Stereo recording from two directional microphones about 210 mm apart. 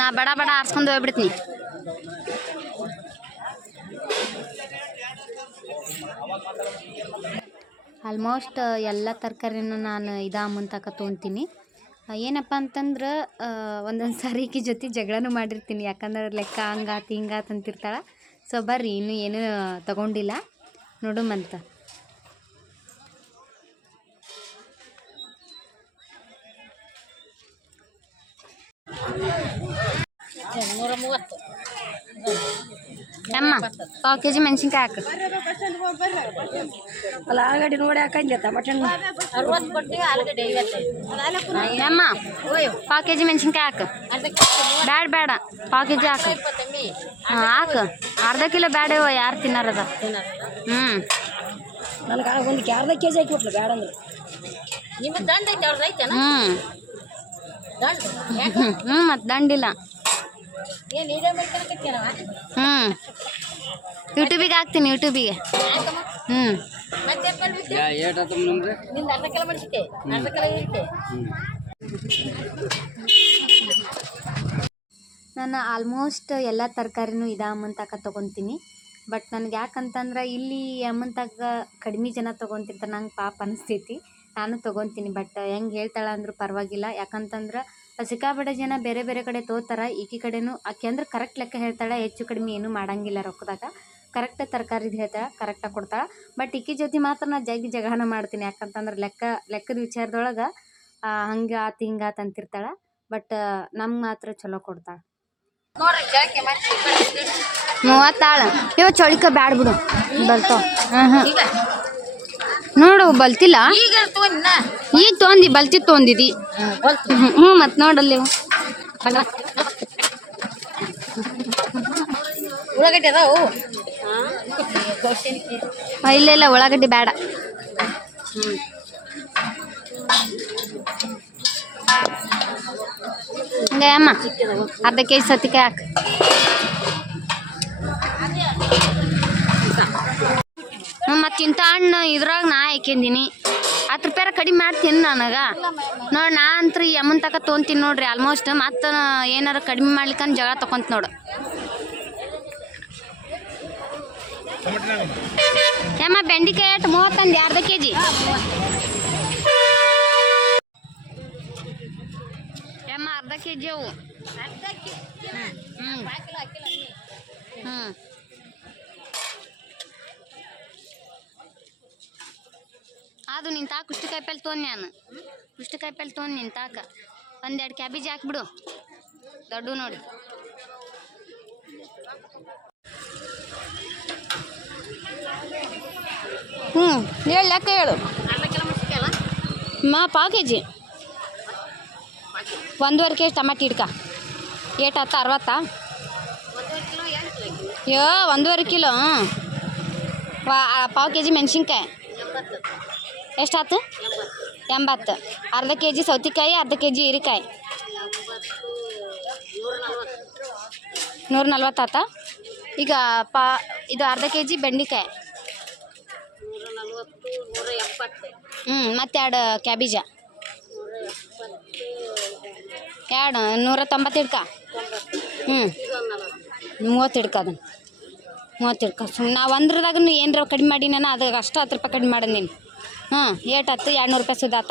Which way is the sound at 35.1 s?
40° left (ahead or behind).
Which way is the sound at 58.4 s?
15° left (ahead or behind).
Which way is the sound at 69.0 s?
30° left (ahead or behind).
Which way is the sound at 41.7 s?
15° left (ahead or behind).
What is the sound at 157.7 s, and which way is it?
A woman's voice, 15° left (ahead or behind).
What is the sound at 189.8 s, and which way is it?
A woman's voice, 25° left (ahead or behind).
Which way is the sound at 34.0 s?
25° left (ahead or behind).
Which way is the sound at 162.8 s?
10° right (ahead or behind).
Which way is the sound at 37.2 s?
45° right (ahead or behind).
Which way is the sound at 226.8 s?
25° left (ahead or behind).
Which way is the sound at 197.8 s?
25° left (ahead or behind).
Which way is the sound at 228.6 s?
30° left (ahead or behind).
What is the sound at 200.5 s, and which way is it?
A woman's voice, 25° left (ahead or behind).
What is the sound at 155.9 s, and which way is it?
A woman's voice, 10° left (ahead or behind).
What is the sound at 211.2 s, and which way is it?
A woman's voice, 25° left (ahead or behind).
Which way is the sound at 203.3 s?
25° left (ahead or behind).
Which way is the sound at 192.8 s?
25° left (ahead or behind).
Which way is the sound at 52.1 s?
35° right (ahead or behind).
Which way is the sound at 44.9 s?
10° left (ahead or behind).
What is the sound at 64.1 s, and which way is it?
A woman's voice, 10° left (ahead or behind).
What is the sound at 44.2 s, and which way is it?
Whip, 20° left (ahead or behind).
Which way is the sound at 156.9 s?
30° left (ahead or behind).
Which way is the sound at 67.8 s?
50° left (ahead or behind).